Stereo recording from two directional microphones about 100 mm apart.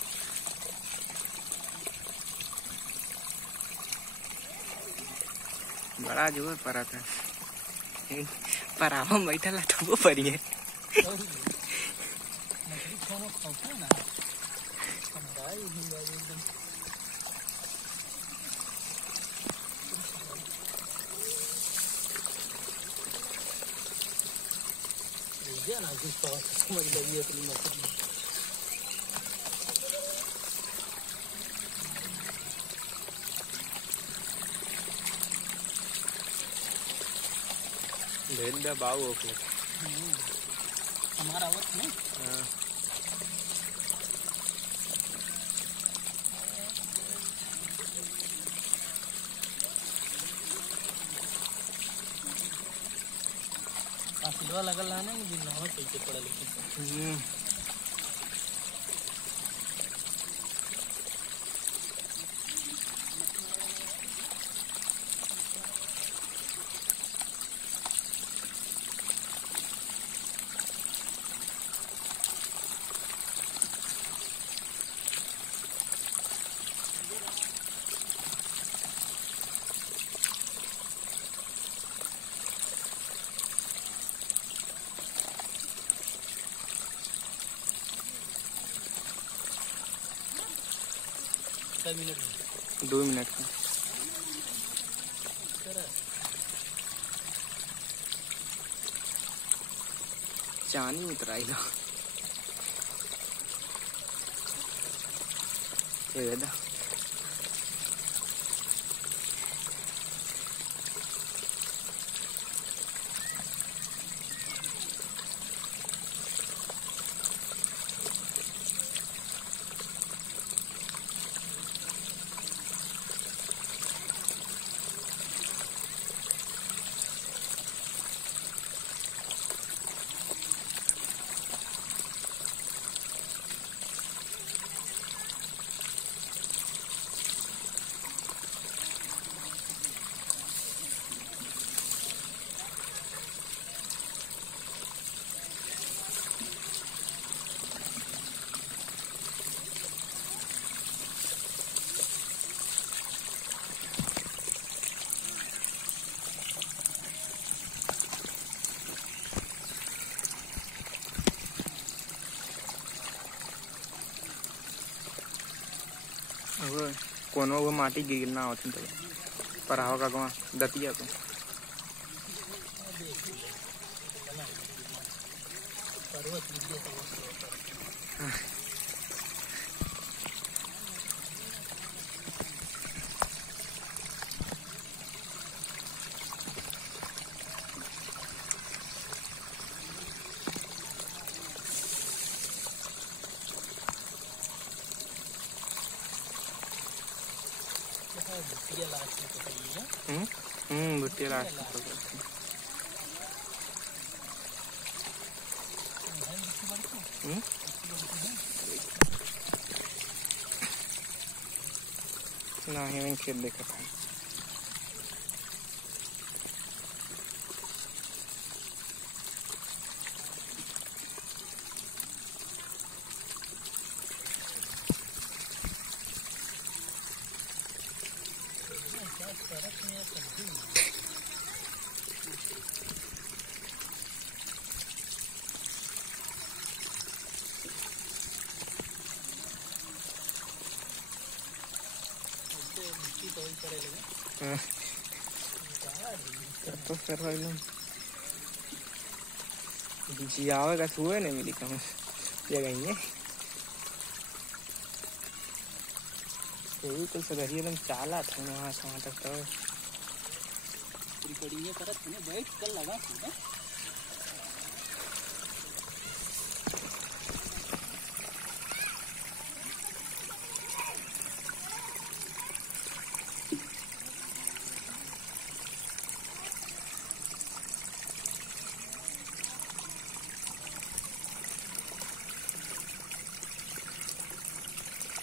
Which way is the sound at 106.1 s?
Centre (ahead or behind).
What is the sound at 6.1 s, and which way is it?
Speech, 15° left (ahead or behind).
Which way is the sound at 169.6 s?
15° left (ahead or behind).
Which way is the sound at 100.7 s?
25° right (ahead or behind).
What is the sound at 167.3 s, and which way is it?
Speech, 20° left (ahead or behind).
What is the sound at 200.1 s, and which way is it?
Pour, 15° right (ahead or behind).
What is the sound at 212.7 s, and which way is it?
Speech, 5° right (ahead or behind).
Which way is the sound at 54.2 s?
5° right (ahead or behind).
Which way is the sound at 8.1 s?
5° left (ahead or behind).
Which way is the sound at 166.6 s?
30° left (ahead or behind).